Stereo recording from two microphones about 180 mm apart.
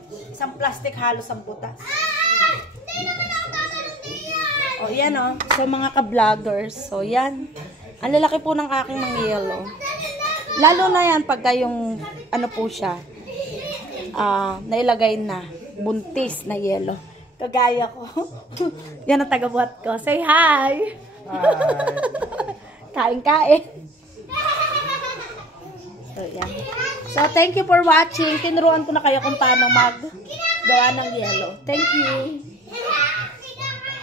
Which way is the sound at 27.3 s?
15° left (ahead or behind).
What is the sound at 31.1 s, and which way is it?
A woman's voice, 15° left (ahead or behind).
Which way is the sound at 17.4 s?
20° left (ahead or behind).